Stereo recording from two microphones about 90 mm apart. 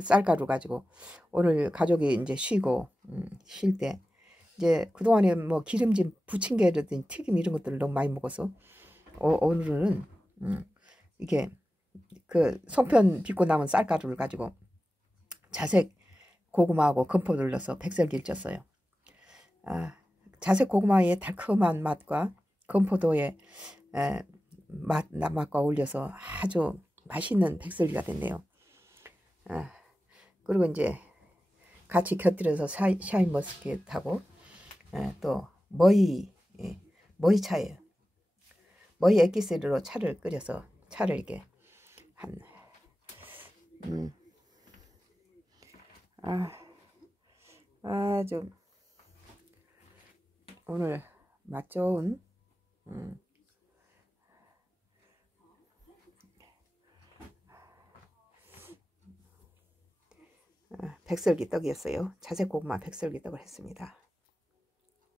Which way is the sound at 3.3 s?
5° right (ahead or behind).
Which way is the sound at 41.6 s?
25° right (ahead or behind).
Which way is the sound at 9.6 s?
15° right (ahead or behind).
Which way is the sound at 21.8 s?
15° right (ahead or behind).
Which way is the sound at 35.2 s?
Centre (ahead or behind).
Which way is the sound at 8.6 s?
25° right (ahead or behind).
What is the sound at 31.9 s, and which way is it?
Speech, 20° right (ahead or behind).